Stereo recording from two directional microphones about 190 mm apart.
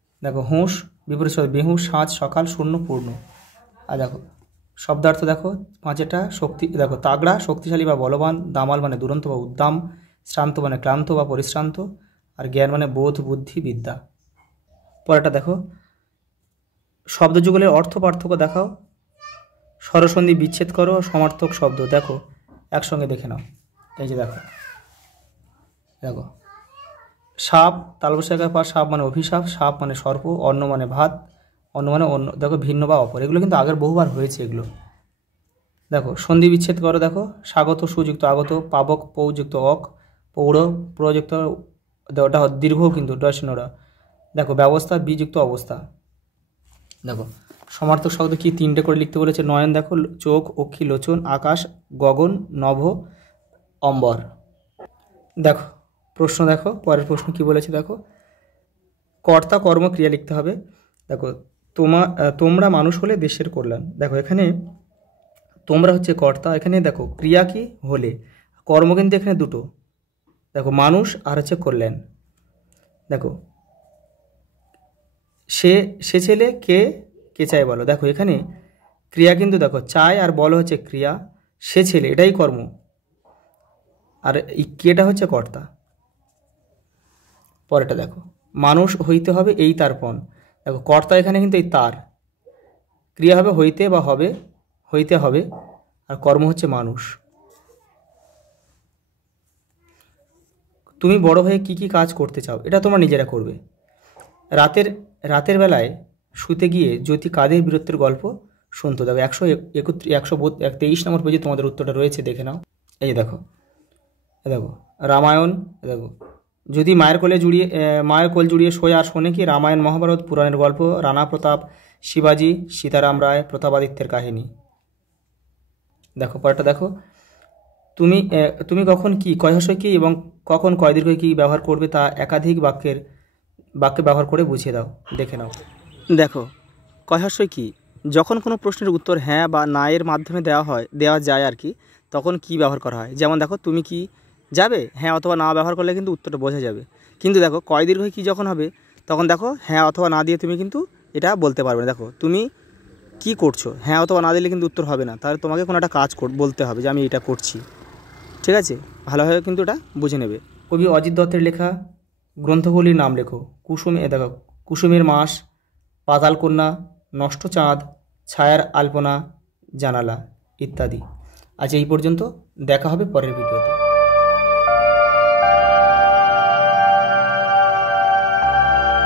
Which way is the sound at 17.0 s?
45° right (ahead or behind).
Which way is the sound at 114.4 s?
40° right (ahead or behind).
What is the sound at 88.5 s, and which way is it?
Speech, 45° right (ahead or behind).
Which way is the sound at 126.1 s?
45° right (ahead or behind).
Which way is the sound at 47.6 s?
25° right (ahead or behind).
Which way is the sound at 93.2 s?
45° right (ahead or behind).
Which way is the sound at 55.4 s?
40° right (ahead or behind).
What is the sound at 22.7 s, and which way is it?
Speech, 35° right (ahead or behind).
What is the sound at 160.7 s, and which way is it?
Speech, 45° right (ahead or behind).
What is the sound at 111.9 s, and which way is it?
Speech, 35° right (ahead or behind).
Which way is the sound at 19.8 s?
50° right (ahead or behind).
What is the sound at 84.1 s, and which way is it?
Speech, 45° right (ahead or behind).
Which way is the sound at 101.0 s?
50° right (ahead or behind).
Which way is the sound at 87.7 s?
35° right (ahead or behind).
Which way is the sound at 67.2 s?
45° right (ahead or behind).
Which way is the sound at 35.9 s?
30° right (ahead or behind).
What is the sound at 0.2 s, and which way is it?
Speech, 30° right (ahead or behind).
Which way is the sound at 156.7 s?
20° left (ahead or behind).